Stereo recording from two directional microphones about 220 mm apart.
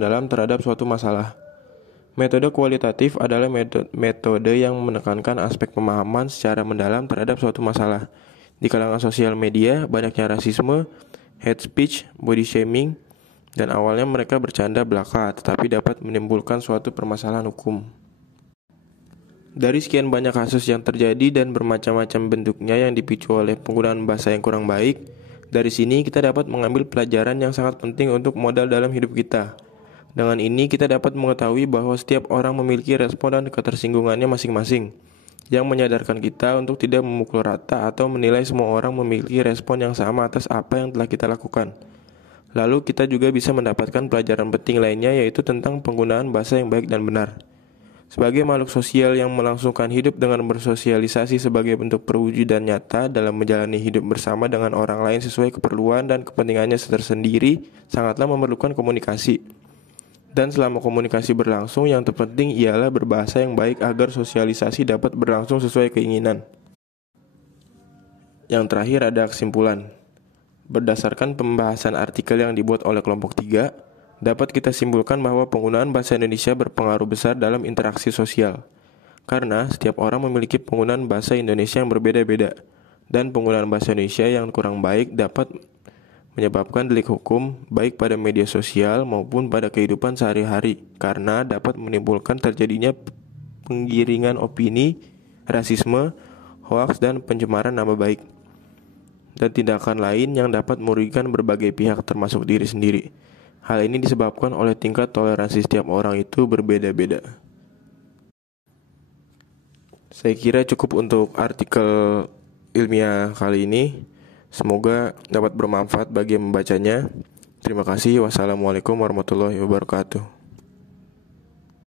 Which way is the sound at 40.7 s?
40° left (ahead or behind).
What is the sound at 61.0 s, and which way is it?
Speech, 45° left (ahead or behind).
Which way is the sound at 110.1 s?
35° left (ahead or behind).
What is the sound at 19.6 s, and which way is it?
Speech, 40° left (ahead or behind).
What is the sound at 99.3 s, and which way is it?
Speech, 50° left (ahead or behind).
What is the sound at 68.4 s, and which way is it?
A man's voice, 40° left (ahead or behind).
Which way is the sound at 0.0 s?
35° left (ahead or behind).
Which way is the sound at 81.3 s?
45° left (ahead or behind).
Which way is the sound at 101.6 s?
50° left (ahead or behind).